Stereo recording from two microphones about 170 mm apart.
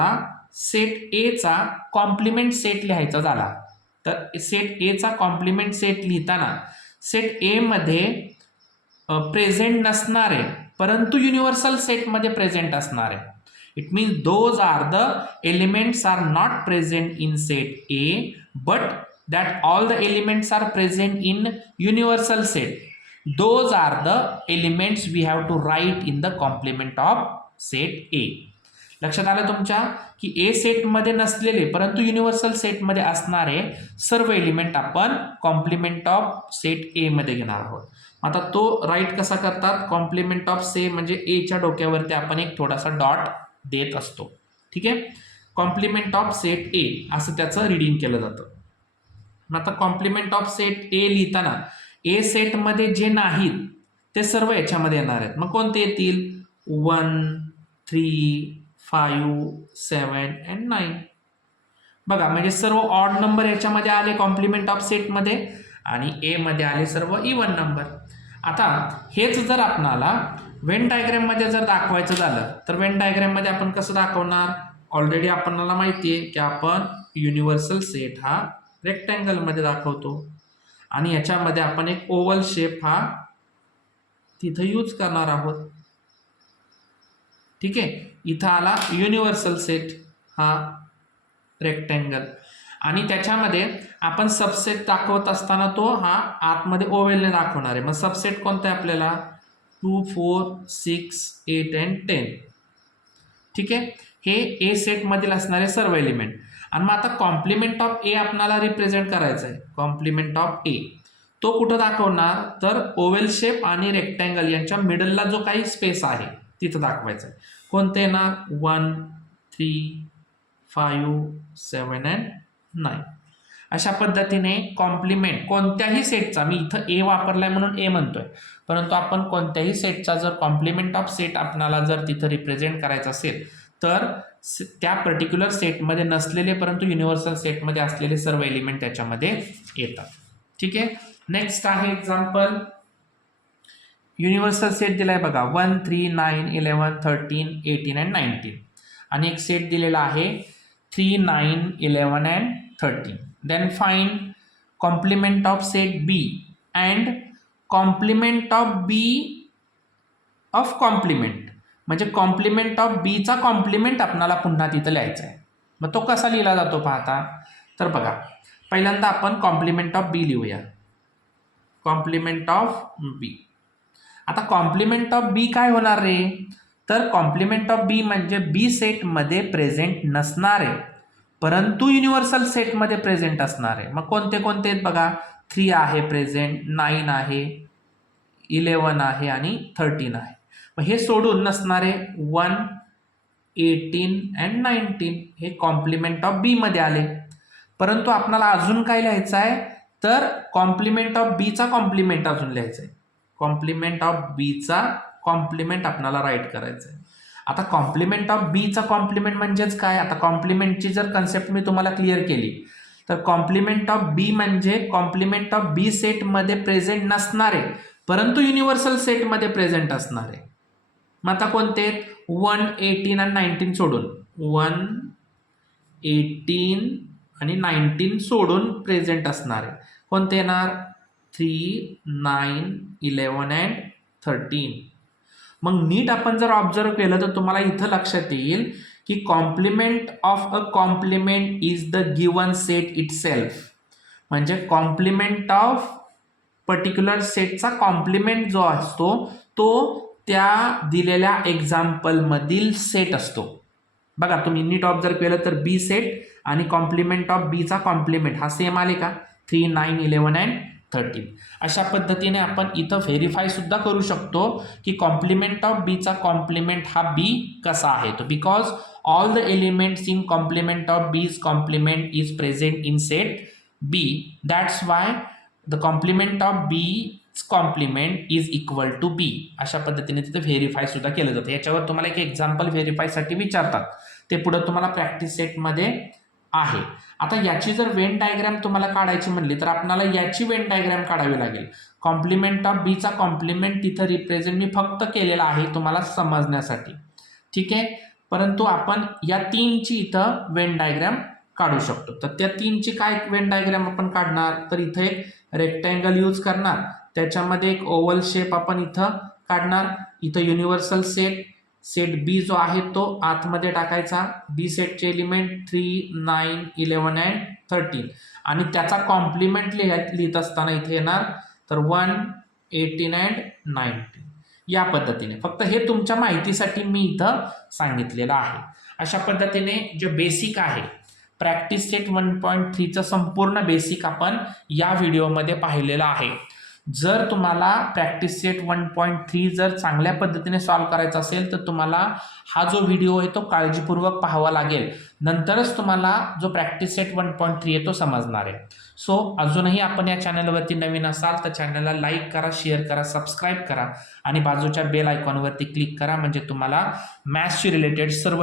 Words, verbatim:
Set ए चा complement set लिहायचा झाला तर सेट ए चा कॉम्प्लिमेंट सेट लिहिताना सेट ए मध्ये प्रेझेंट नसणारे परंतु युनिव्हर्सल सेट मध्ये प्रेझेंट असणारे, it means those R the elements R not present in set A but that all the elements are present in universal set. Those are the elements we have to write in the complement of set A. लक्षात आलं तुमच्या की A set मध्ये नसलेले परंतु universal set मध्ये असणारे सर्व एलिमेंट आपण कॉम्प्लिमेंट ऑफ सेट A मध्ये घेणार आहोत. आता तो राईट कसा करतात, कॉम्प्लिमेंट ऑफ से म्हणजे A च्या डोक्यावरती आपण एक थोडासा डॉट देत असतो. ठीक आहे, कॉम्प्लिमेंट ऑफ सेट A असं त्याचं रीडिंग केलं जातं. आता कॉम्प्लिमेंट ऑफ सेट ए लिहिताना ए सेट मध्ये जे नाहीत ते सर्व याच्यामध्ये येणार आहेत. मग कोणते येतील, one three five seven and nine. बघा म्हणजे सर्व ऑड नंबर याच्यामध्ये आले कॉम्प्लिमेंट ऑफ सेटमध्ये आणि ए मध्ये आले सर्व इवन नंबर. आता हेच जर आपणाला वेन डायग्रॅम मध्ये जर दाखवायचं झालं तर वेन डायग्रॅम मध्ये आपण कसं दाखवणार, ऑलरेडी आपल्याला माहिती आहे की आपण युनिव्हर्सल सेट हा रेक्टँगल मध्ये दाखवतो आणि याच्यामध्ये आपण एक ओव्हल शेप हा तिथं यूज करणार आहोत. ठीक आहे, इथं आला युनिव्हर्सल सेट हा रेक्टँगल आणि त्याच्यामध्ये आपण सबसेट दाखवत असताना तो हा आतमध्ये ओव्हलने दाखवणार आहे. मग सबसेट कोणता आहे आपल्याला, to four six eight and ten. ठीक आहे, हे ए सेट मधील असणारे सर्व एलिमेंट. आणि मग आता कॉम्प्लिमेंट ऑफ ए आपल्याला रिप्रेझेंट करायचं आहे. कॉम्प्लिमेंट ऑफ ए तो कुठं दाखवणार तर ओव्हल शेप आणि रेक्टँगल यांच्या मिडलला जो काही स्पेस आहे तिथं दाखवायचं आहे. कोणते ना, one three five seven and nine. अशा पद्धतीने कॉम्प्लिमेंट कोणत्याही सेटचा, मी इथं ए वापरलाय म्हणून ए म्हणतोय, परंतु आपण कोणत्याही सेटचा जर कॉम्प्लिमेंट ऑफ सेट आपल्याला जर तिथं रिप्रेझेंट करायचं असेल तर त्या पर्टिक्युलर सेटमध्ये नसलेले परंतु युनिव्हर्सल सेटमध्ये असलेले सर्व एलिमेंट त्याच्यामध्ये येतात. ठीक आहे, नेक्स्ट आहे एक्झाम्पल. युनिव्हर्सल सेट दिलाय बघा, one three nine eleven thirteen eighteen and nineteen आणि एक सेट दिलेला आहे three nine eleven and thirteen. Then find complement of set B and complement of B of complement. म्हणजे कॉम्प्लिमेंट ऑफ बीचा complement आपल्याला पुन्हा तिथं लिहायचा आहे. मग तो कसा लिहिला जातो पाहता तर बघा, पहिल्यांदा आपण कॉम्प्लिमेंट ऑफ बी लिहूया. कॉम्प्लिमेंट ऑफ बी. आता कॉम्प्लिमेंट ऑफ बी काय होणार रे तर कॉम्प्लिमेंट ऑफ बी म्हणजे बी सेटमध्ये प्रेझेंट नसणारे परंतु युनिव्हर्सल सेटमध्ये प्रेझेंट असणारे. मग कोणते कोणते आहेत बघा, थ्री आहे प्रेझेंट, नाईन आहे, इलेवन आहे आणि थर्टीन आहे. मग हे सोडून नसणारे वन, एटीन अँड नाईन्टीन हे कॉम्प्लिमेंट ऑफ बी मध्ये आले. परंतु आपल्याला अजून काय लिहायचं आहे तर कॉम्प्लिमेंट ऑफ बीचा कॉम्प्लिमेंट अजून लिहायचं आहे. कॉम्प्लिमेंट ऑफ बीचा कॉम्प्लिमेंट आपल्याला राईट करायचं आहे. आता कॉम्प्लिमेंट ऑफ बीचा कॉम्प्लिमेंट म्हणजेच काय. आता कॉम्प्लिमेंटची जर कन्सेप्ट मी तुम्हाला क्लिअर केली तर कॉम्प्लिमेंट ऑफ बी म्हणजे कॉम्प्लिमेंट ऑफ बी सेटमध्ये प्रेझेंट नसणारे परंतु युनिव्हर्सल सेटमध्ये प्रेझेंट असणारे. मग आता कोणते आहेत वन, एटीन आणि नाईन्टीन सोडून वन, एटीन आणि नाईन्टीन सोडून प्रेझेंट असणारे कोणते येणार three, nine, eleven and thirteen. मग नीट आपण जर ऑब्झर्व केलं तर तुम्हाला इथं लक्षात येईल की complement of a compliment is the given set it self. म्हणजे कॉम्प्लिमेंट ऑफ पर्टिक्युलर सेटचा कॉम्प्लिमेंट जो असतो तो त्या दिलेल्या एक्झाम्पलमधील सेट असतो. बघा तुम्ही नीट ऑब्झर्व केलं तर बी सेट आणि कॉम्प्लिमेंट ऑफ बीचा कॉम्प्लिमेंट हा सेम आले का three, nine, eleven and thirteen. अशा पद्धतीने आपण इथं व्हेरीफाय सुद्धा करू शकतो की कॉम्प्लिमेंट ऑफ बीचा कॉम्प्लिमेंट हा बी कसा आहे. तो because all the elements in complement of बीज complement is present in set B. That's why the complement of B complement is equal to be. अशा पद्धतीने तिथे व्हेरीफाय सुद्धा केलं जातं. याच्यावर तुम्हाला एक एक्झाम्पल व्हेरीफायसाठी विचारतात ते पुढे तुम्हाला प्रॅक्टिस सेटमध्ये आहे. आता याची जर वेन डायग्राम तुम्हाला काढायची म्हणली तर आपल्याला याची वेन डायग्राम काढावी लागेल. कॉम्प्लिमेंट ऑफ बीचा कॉम्प्लिमेंट तिथं रिप्रेझेंट मी फक्त केलेला आहे तुम्हाला समजण्यासाठी, ठीक आहे. परंतु आपण या तीनची इथं वेन डायग्राम काढू शकतो. तर त्या तीनची काय वेन डायग्राम आपण काढणार तर इथं एक रेक्टँगल यूज करणार, त्याच्यामध्ये एक ओव्हल शेप आपण इथं काढणार. इथं युनिव्हर्सल सेट सेट बी जो आहे तो आतमध्ये टाकायचा. बी सेटचे element three, nine, eleven and thirteen आणि त्याचा कॉम्प्लिमेंट लिहित लिहित असताना इथे येणार तर वन, एटीन अँड नाईन्टीन. या पद्धतीने फक्त हे तुमच्या माहितीसाठी मी इथं सांगितलेलं आहे. अशा पद्धतीने जे बेसिक आहे प्रॅक्टिस सेट वन पॉईंट थ्रीचं संपूर्ण बेसिक आपण या व्हिडिओमध्ये पाहिलेलं आहे. जर तुम्हाला practice set one point three जर चांगल्या पद्धतीने सॉल्व करायचा असेल तर तुम्हाला हा जो व्हिडिओ आहे तो काळजीपूर्वक पाहावा लागेल. नंतरच तुम्हाला जो practice set one point three आहे तो समजणार आहे. सो अजूनही आपण या चॅनलवरती नवीन असाल तर चॅनलला लाईक करा, शेअर करा, सबस्क्राईब करा आणि बाजूच्या बेल आयकॉनवरती क्लिक करा म्हणजे तुम्हाला मॅथ्सशी रिलेटेड सर्व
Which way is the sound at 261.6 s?
40° left (ahead or behind).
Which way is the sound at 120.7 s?
40° left (ahead or behind).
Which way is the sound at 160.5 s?
15° left (ahead or behind).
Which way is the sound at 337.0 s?
25° left (ahead or behind).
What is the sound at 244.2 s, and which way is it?
Speech, 25° left (ahead or behind).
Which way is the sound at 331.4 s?
30° left (ahead or behind).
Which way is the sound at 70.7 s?
45° left (ahead or behind).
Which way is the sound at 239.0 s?
20° left (ahead or behind).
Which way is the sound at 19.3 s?
35° left (ahead or behind).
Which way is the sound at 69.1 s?
35° left (ahead or behind).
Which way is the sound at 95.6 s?
40° left (ahead or behind).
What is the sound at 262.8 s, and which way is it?
Speech, 30° left (ahead or behind).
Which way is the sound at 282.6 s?
20° left (ahead or behind).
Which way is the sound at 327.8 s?
35° left (ahead or behind).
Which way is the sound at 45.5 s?
35° left (ahead or behind).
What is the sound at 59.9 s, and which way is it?
A man's voice, 40° left (ahead or behind).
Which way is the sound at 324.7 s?
25° left (ahead or behind).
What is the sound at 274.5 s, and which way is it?
Speech, 30° left (ahead or behind).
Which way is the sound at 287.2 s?
25° left (ahead or behind).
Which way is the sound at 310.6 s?
25° left (ahead or behind).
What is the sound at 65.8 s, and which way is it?
A woman's voice, 50° left (ahead or behind).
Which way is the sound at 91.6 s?
40° left (ahead or behind).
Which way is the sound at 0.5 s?
40° left (ahead or behind).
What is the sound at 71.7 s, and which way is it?
Speech, 50° left (ahead or behind).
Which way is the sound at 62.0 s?
35° left (ahead or behind).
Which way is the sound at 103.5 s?
45° left (ahead or behind).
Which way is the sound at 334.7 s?
35° left (ahead or behind).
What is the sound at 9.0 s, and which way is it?
Speech, 35° left (ahead or behind).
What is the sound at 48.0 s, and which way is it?
A man's voice, 35° left (ahead or behind).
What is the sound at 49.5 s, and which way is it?
A man's voice, 30° left (ahead or behind).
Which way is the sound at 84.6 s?
40° left (ahead or behind).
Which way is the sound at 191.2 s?
15° left (ahead or behind).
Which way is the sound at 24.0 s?
35° left (ahead or behind).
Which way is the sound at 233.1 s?
15° left (ahead or behind).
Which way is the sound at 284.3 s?
20° left (ahead or behind).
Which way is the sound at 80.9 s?
40° left (ahead or behind).